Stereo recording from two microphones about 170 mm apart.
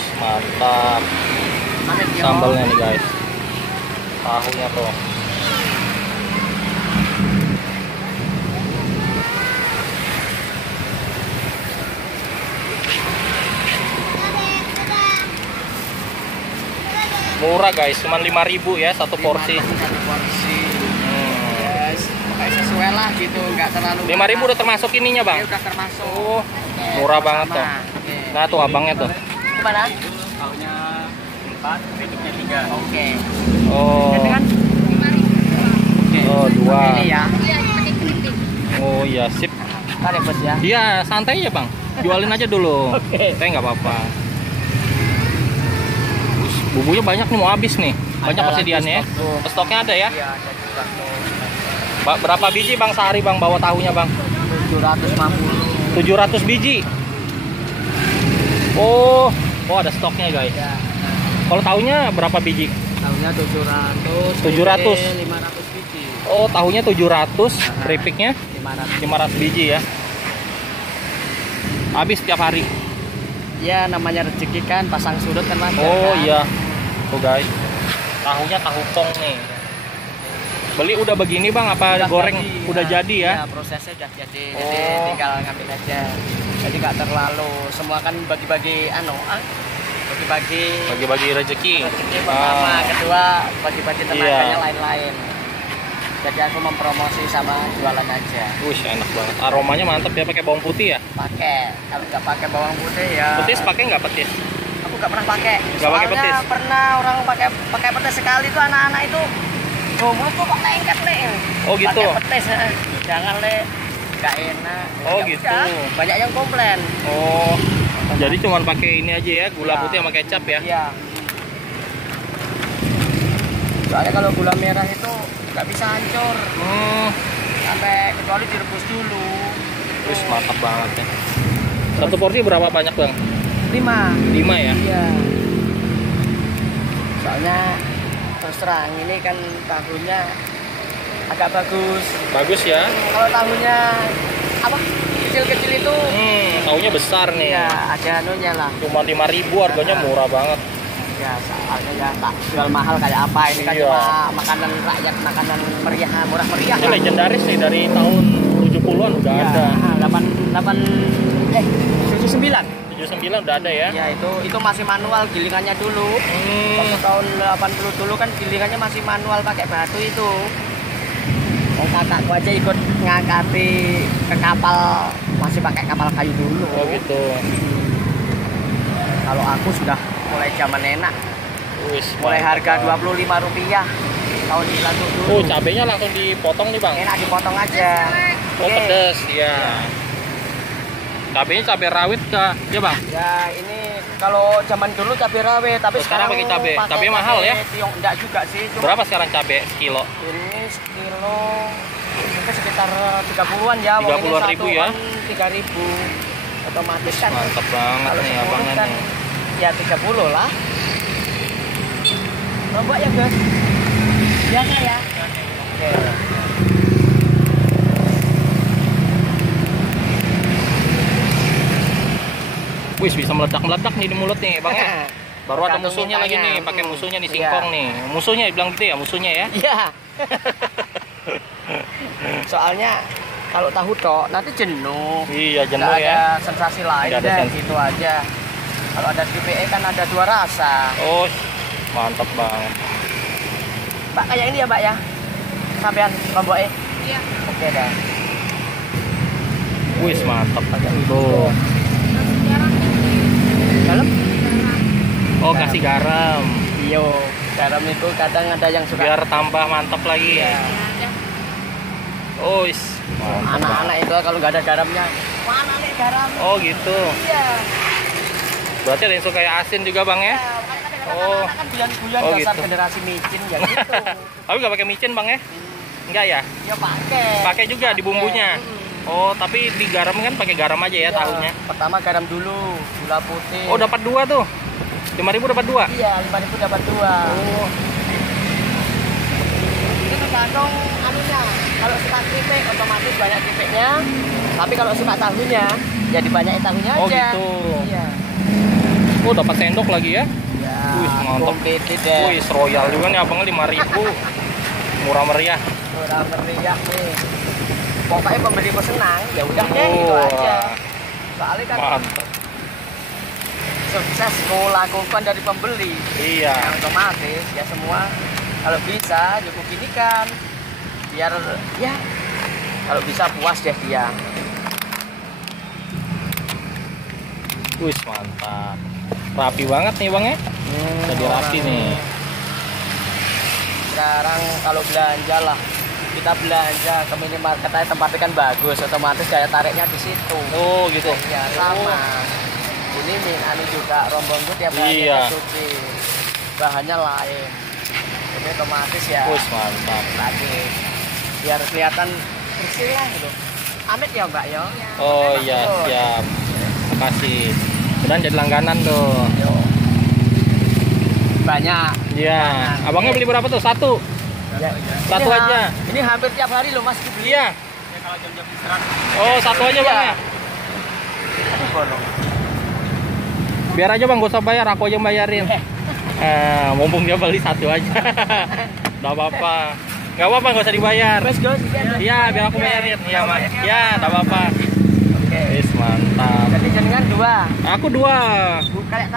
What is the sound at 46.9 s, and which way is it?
Speech, 10° left (ahead or behind).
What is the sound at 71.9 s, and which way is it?
Speech, 5° left (ahead or behind).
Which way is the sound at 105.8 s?
15° left (ahead or behind).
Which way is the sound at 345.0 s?
30° left (ahead or behind).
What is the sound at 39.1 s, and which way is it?
Speech, 5° right (ahead or behind).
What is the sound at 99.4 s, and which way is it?
Speech, 15° left (ahead or behind).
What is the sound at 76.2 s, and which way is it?
Speech, 10° left (ahead or behind).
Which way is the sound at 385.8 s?
10° left (ahead or behind).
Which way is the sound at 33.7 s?
10° left (ahead or behind).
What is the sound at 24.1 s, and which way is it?
Speech, 5° left (ahead or behind).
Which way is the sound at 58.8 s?
20° left (ahead or behind).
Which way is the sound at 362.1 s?
10° left (ahead or behind).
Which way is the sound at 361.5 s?
10° right (ahead or behind).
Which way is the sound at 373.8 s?
15° right (ahead or behind).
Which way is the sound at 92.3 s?
5° left (ahead or behind).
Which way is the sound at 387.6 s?
20° left (ahead or behind).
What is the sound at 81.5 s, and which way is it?
Speech, 15° left (ahead or behind).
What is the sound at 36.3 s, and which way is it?
Speech, 15° left (ahead or behind).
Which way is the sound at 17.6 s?
5° left (ahead or behind).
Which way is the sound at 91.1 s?
5° left (ahead or behind).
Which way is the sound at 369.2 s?
Centre (ahead or behind).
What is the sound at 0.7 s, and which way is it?
Speech, 15° left (ahead or behind).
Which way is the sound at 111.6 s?
15° left (ahead or behind).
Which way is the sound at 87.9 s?
20° right (ahead or behind).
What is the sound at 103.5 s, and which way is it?
Speech, 15° left (ahead or behind).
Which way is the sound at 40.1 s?
5° left (ahead or behind).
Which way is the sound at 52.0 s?
Centre (ahead or behind).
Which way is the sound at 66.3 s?
10° left (ahead or behind).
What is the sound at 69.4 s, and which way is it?
Speech, 60° left (ahead or behind).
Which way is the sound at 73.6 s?
10° right (ahead or behind).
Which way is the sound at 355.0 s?
30° left (ahead or behind).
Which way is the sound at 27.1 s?
10° left (ahead or behind).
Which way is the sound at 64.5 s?
10° left (ahead or behind).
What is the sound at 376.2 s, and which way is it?
Speech, centre (ahead or behind).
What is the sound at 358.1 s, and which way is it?
Speech, 20° left (ahead or behind).